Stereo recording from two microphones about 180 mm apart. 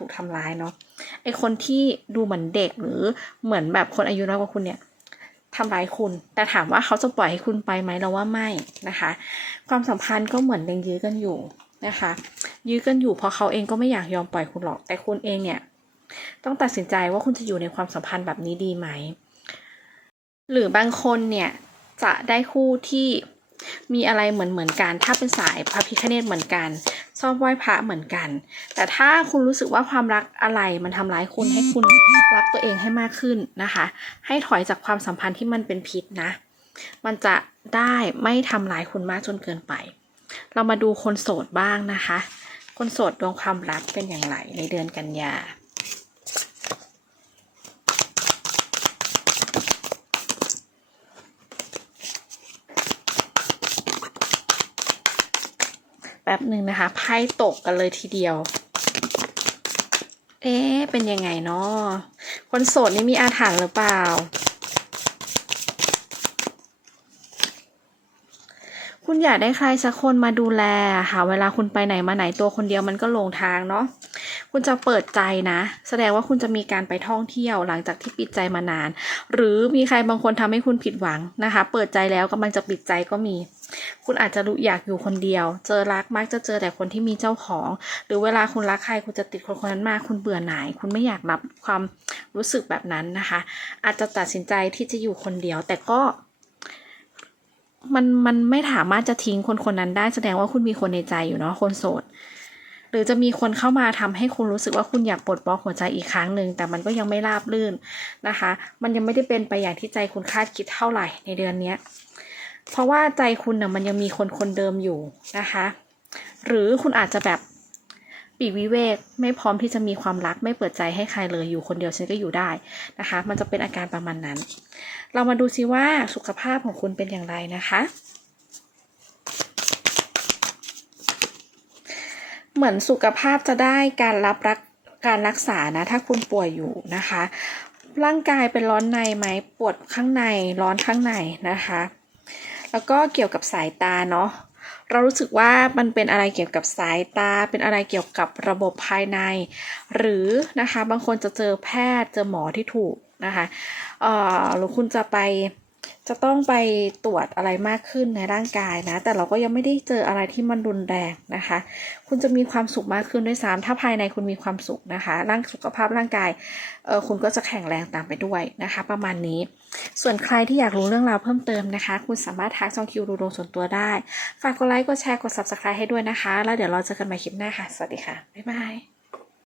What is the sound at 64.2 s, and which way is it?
Shuffling cards, 25° right (ahead or behind).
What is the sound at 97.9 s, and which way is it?
Speech, centre (ahead or behind).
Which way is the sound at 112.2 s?
10° right (ahead or behind).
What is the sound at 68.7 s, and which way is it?
A woman's voice, 15° right (ahead or behind).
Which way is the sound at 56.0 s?
10° left (ahead or behind).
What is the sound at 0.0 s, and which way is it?
A woman's voice, 10° right (ahead or behind).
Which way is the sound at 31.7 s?
60° left (ahead or behind).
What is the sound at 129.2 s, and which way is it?
Shuffling cards, 30° right (ahead or behind).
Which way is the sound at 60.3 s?
Centre (ahead or behind).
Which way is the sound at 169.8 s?
15° left (ahead or behind).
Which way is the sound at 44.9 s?
5° right (ahead or behind).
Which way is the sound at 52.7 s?
30° right (ahead or behind).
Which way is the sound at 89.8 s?
5° right (ahead or behind).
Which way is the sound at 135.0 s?
10° right (ahead or behind).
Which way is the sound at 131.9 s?
5° right (ahead or behind).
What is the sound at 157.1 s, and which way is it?
Speech, 10° right (ahead or behind).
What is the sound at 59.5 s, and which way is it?
Shuffling cards, 25° right (ahead or behind).